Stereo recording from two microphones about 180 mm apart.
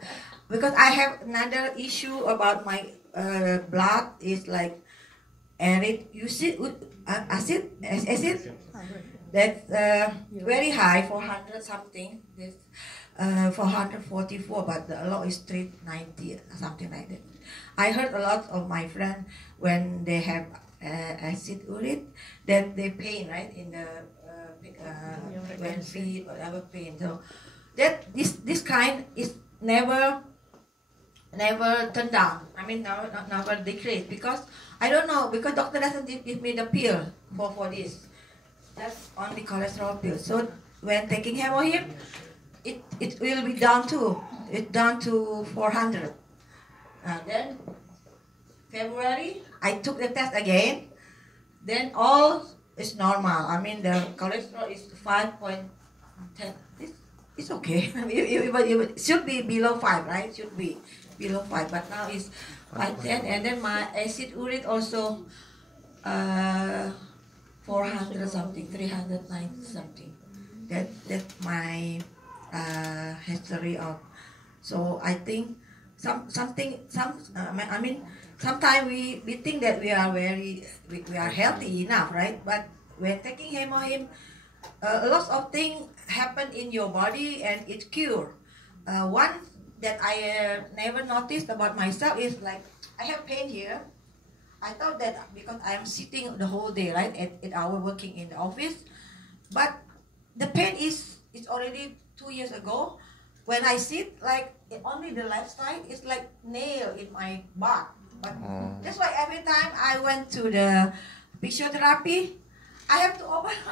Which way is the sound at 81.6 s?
60° right (ahead or behind).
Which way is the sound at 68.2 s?
Centre (ahead or behind).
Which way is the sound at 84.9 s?
60° right (ahead or behind).